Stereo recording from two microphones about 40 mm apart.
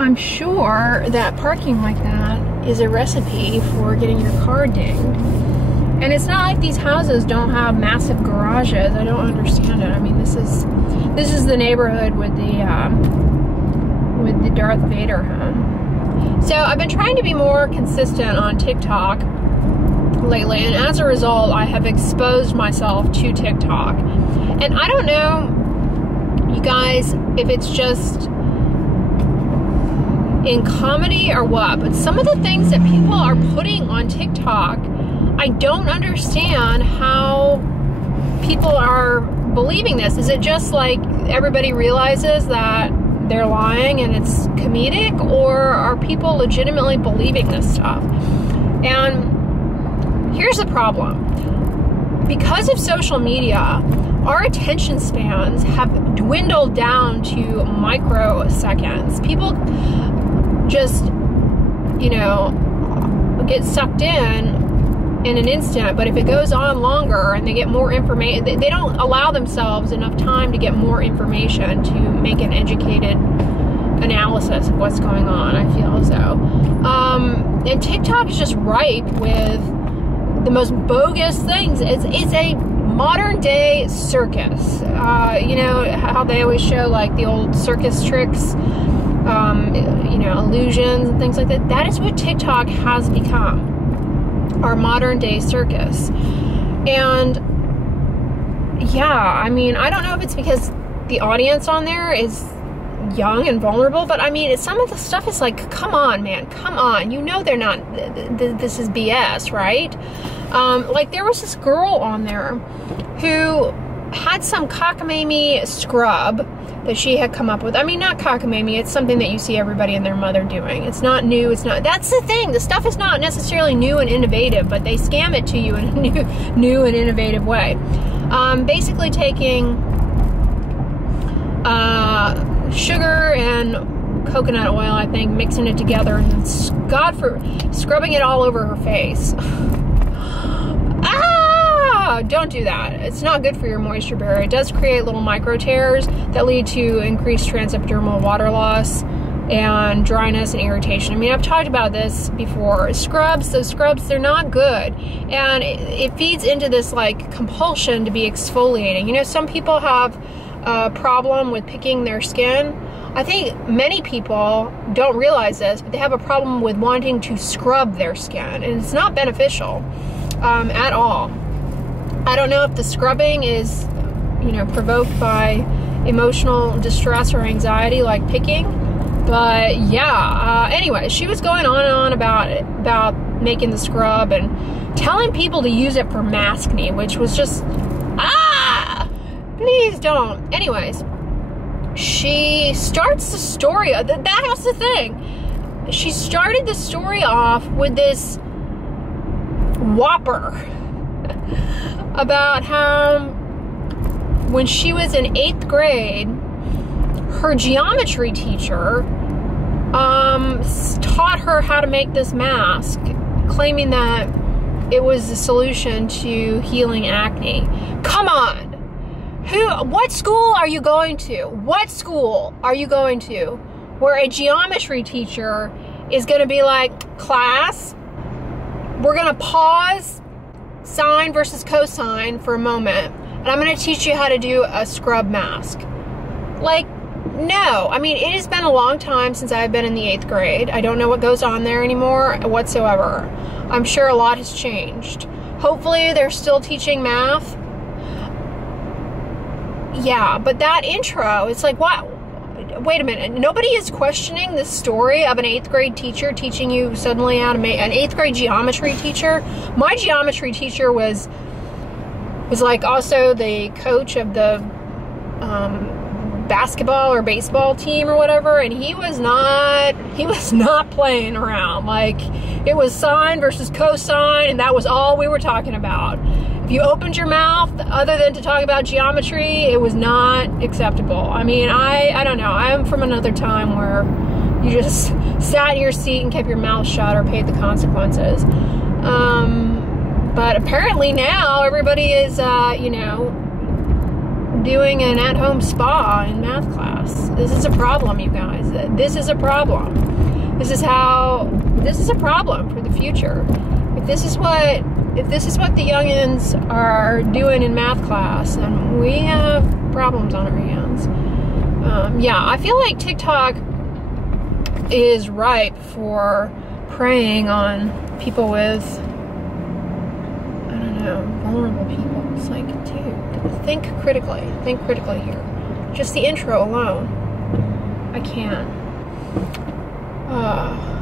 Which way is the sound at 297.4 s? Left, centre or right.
Centre.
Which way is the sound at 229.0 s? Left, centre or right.
Centre.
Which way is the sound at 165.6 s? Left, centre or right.
Centre.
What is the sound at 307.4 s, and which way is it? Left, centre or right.
Vehicle, centre.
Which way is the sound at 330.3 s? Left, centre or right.
Centre.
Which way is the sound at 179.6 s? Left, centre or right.
Centre.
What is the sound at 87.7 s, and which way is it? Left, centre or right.
Speech, centre.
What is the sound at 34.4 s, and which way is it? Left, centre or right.
Speech, centre.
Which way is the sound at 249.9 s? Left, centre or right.
Centre.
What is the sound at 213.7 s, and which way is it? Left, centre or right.
Speech, centre.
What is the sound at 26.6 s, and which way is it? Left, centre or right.
Speech, centre.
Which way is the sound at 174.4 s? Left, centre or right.
Centre.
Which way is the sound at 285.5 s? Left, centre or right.
Centre.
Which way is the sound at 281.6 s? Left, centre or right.
Centre.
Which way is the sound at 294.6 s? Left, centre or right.
Centre.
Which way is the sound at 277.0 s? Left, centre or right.
Centre.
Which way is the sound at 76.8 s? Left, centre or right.
Centre.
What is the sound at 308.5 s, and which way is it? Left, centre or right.
Speech, centre.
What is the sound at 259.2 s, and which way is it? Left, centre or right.
Speech, right.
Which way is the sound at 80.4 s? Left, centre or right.
Centre.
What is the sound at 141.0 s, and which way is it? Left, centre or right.
Dog, centre.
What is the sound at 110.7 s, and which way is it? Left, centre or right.
Speech, centre.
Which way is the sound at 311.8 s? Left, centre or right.
Right.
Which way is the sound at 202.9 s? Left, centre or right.
Right.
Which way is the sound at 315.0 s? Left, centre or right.
Centre.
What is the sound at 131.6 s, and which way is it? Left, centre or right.
Speech, centre.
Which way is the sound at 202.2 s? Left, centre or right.
Centre.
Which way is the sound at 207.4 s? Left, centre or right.
Centre.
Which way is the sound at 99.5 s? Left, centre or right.
Centre.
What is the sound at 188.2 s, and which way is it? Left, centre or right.
Crow, centre.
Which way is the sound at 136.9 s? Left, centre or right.
Centre.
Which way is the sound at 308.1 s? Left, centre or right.
Right.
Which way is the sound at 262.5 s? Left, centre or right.
Centre.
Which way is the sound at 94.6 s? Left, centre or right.
Centre.